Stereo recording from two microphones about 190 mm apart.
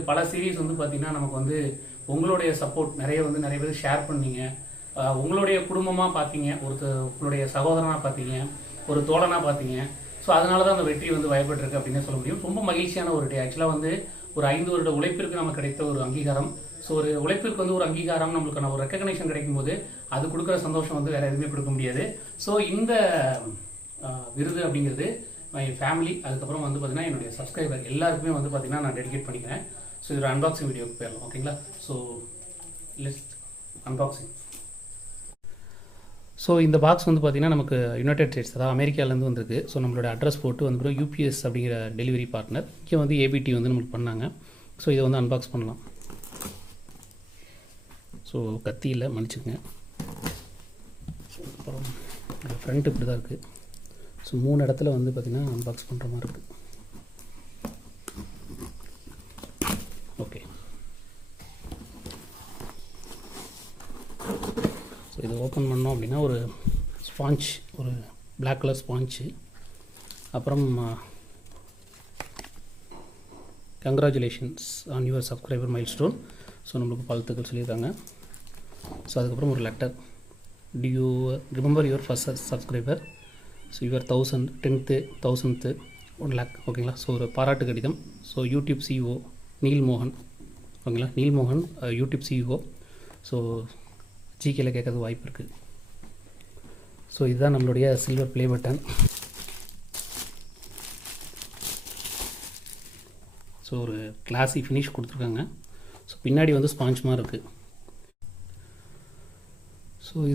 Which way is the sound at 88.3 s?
5° left (ahead or behind).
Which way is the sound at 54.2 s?
20° left (ahead or behind).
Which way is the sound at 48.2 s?
Centre (ahead or behind).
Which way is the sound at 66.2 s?
5° left (ahead or behind).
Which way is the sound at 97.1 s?
10° left (ahead or behind).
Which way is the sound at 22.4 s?
5° left (ahead or behind).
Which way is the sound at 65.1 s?
5° left (ahead or behind).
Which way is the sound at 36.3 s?
5° left (ahead or behind).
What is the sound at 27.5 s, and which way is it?
Speech, 5° left (ahead or behind).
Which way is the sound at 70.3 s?
5° left (ahead or behind).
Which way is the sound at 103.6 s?
5° left (ahead or behind).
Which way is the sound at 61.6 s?
25° left (ahead or behind).